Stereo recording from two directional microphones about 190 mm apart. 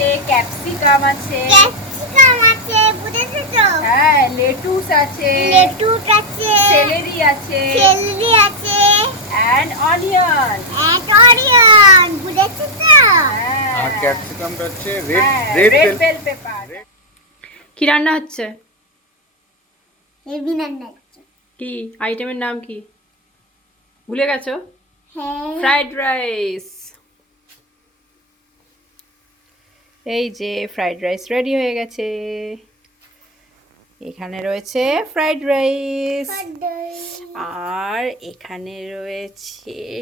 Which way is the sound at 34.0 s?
Centre (ahead or behind).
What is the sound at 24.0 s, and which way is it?
Speech, 5° left (ahead or behind).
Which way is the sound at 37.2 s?
Centre (ahead or behind).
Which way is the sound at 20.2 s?
Centre (ahead or behind).